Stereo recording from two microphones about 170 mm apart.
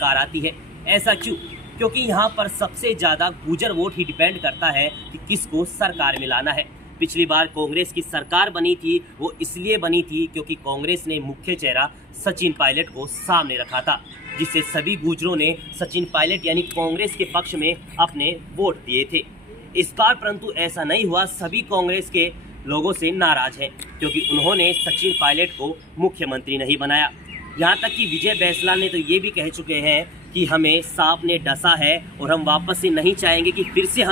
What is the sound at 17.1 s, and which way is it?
A man's voice, 15° right (ahead or behind).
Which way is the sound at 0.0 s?
15° right (ahead or behind).